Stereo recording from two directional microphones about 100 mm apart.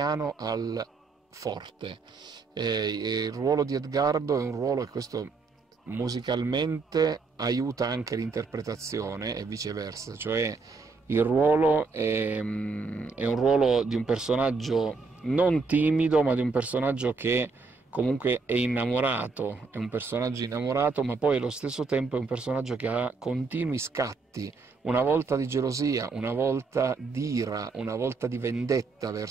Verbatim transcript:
al forte. E il ruolo di Edgardo è un ruolo che questo musicalmente aiuta anche l'interpretazione e viceversa, cioè il ruolo è, è un ruolo di un personaggio non timido, ma di un personaggio che comunque è innamorato, è un personaggio innamorato, ma poi allo stesso tempo è un personaggio che ha continui scatti, una volta di gelosia, una volta di ira, una volta di vendetta verso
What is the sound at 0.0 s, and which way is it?
Speech, 35° right (ahead or behind).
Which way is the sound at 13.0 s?
10° right (ahead or behind).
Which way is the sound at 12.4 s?
10° left (ahead or behind).